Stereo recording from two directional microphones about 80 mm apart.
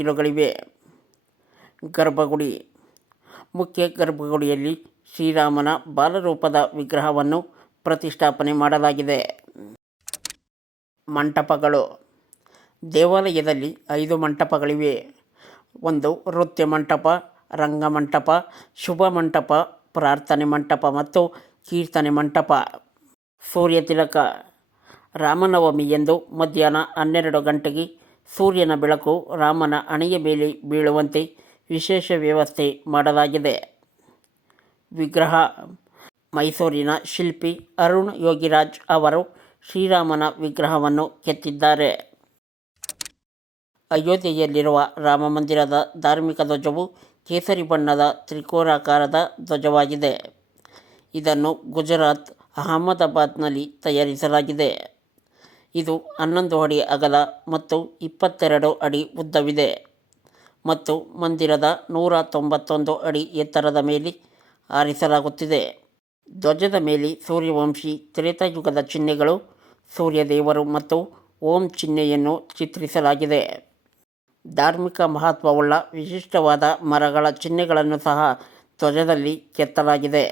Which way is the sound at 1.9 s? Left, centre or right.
Right.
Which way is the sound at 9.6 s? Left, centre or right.
Centre.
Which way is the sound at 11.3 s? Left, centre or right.
Centre.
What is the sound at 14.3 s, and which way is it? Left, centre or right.
Speech, centre.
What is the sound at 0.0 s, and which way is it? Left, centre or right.
Speech, centre.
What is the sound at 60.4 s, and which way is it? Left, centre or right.
Speech, centre.